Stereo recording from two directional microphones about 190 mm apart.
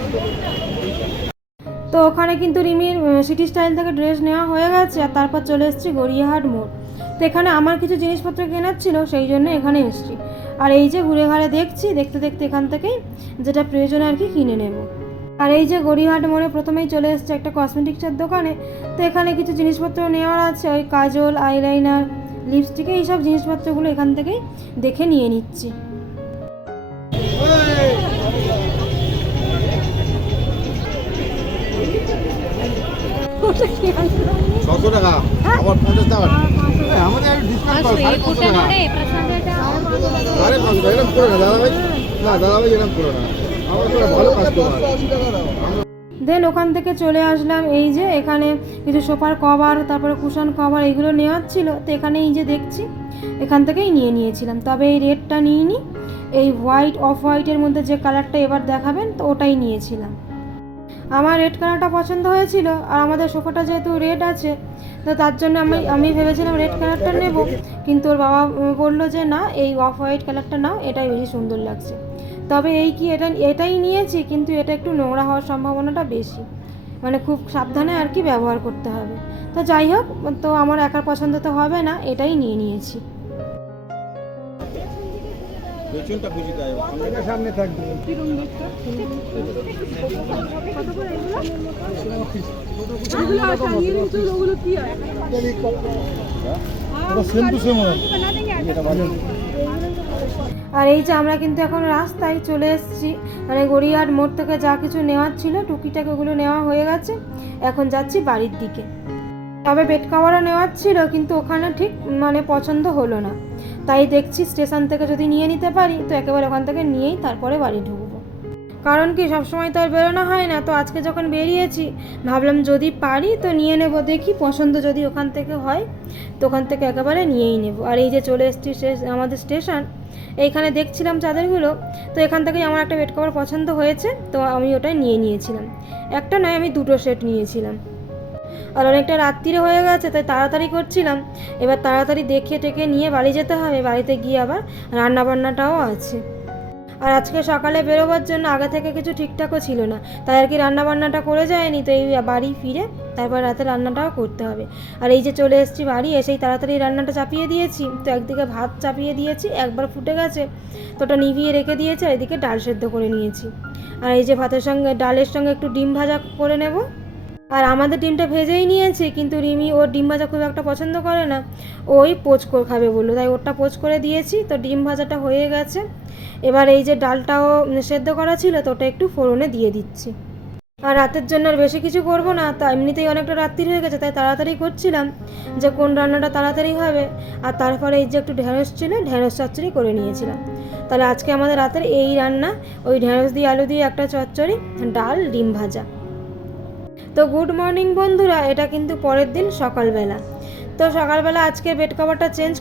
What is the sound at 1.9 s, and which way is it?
A woman's voice, 10° right (ahead or behind).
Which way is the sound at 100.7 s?
10° right (ahead or behind).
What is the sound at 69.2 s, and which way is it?
A woman's voice, 15° right (ahead or behind).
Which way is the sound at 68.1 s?
15° right (ahead or behind).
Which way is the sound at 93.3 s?
15° right (ahead or behind).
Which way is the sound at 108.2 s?
15° right (ahead or behind).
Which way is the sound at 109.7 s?
10° right (ahead or behind).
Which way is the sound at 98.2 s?
40° left (ahead or behind).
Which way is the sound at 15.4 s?
10° right (ahead or behind).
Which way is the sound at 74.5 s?
10° right (ahead or behind).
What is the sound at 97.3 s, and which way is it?
Speech, 15° left (ahead or behind).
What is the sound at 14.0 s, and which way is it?
A woman's voice, 20° right (ahead or behind).